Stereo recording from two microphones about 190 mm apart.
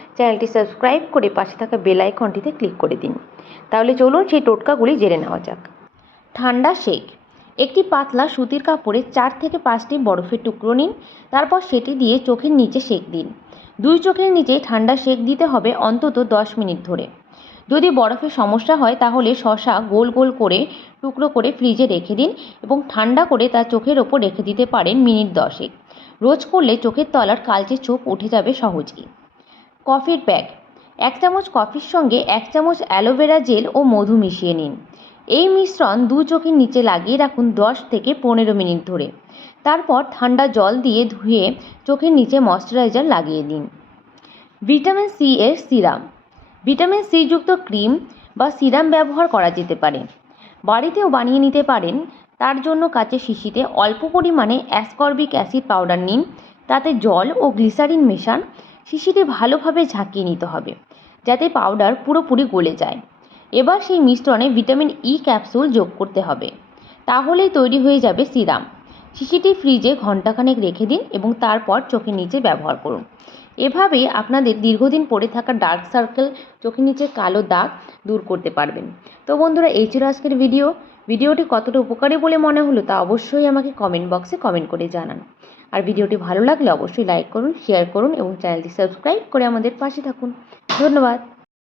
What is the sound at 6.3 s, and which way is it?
A woman's voice, 15° left (ahead or behind).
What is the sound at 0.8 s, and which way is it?
A woman's voice, 5° right (ahead or behind).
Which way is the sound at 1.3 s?
5° left (ahead or behind).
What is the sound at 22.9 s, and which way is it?
A woman's voice, 20° left (ahead or behind).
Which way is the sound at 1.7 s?
10° right (ahead or behind).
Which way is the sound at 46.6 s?
15° left (ahead or behind).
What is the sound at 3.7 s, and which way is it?
A woman's voice, 5° right (ahead or behind).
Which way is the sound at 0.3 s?
5° left (ahead or behind).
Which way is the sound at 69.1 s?
20° left (ahead or behind).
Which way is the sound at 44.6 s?
15° left (ahead or behind).